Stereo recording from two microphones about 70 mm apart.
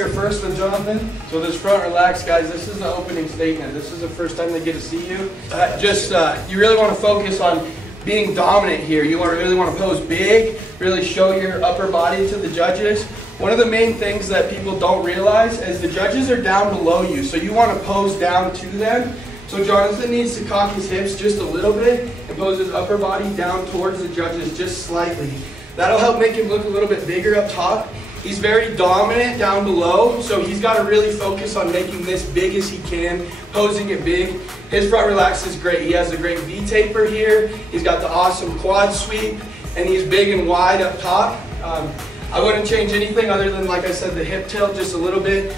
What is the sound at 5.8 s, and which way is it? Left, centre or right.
A man's voice, centre.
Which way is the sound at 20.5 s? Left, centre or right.
Centre.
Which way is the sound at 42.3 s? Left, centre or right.
Centre.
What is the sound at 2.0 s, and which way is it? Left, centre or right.
A man's voice, centre.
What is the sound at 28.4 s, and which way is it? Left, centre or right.
Speech, centre.